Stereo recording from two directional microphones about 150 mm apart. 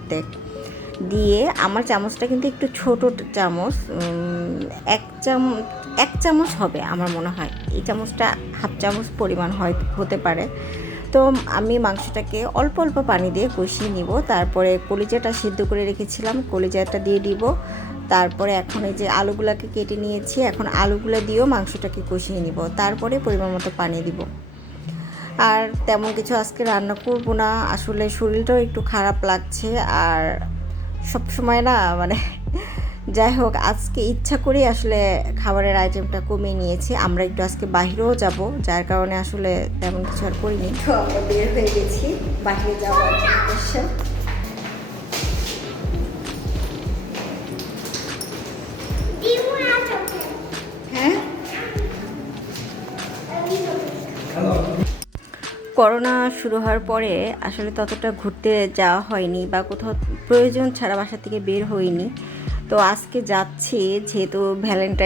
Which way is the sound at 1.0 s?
15° right (ahead or behind).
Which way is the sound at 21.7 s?
20° right (ahead or behind).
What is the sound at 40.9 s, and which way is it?
Speech, 45° left (ahead or behind).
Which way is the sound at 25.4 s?
20° right (ahead or behind).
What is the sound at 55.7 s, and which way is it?
A woman's voice, 10° right (ahead or behind).